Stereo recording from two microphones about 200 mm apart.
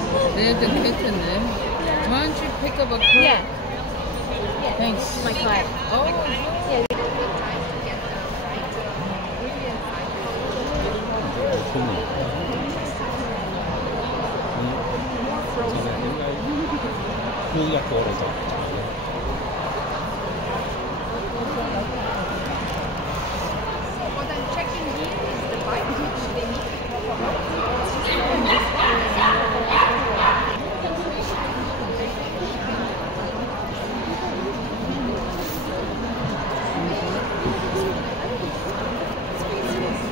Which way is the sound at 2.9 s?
50° left (ahead or behind).